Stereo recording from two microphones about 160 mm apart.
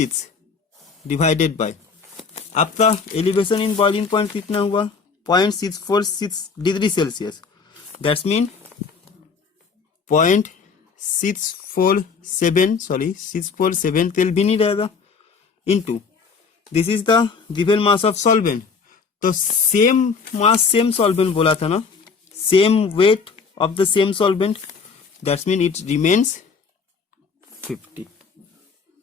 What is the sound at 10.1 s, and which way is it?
A man's voice, 50° left (ahead or behind).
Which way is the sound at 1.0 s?
45° left (ahead or behind).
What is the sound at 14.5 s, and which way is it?
Speech, 35° left (ahead or behind).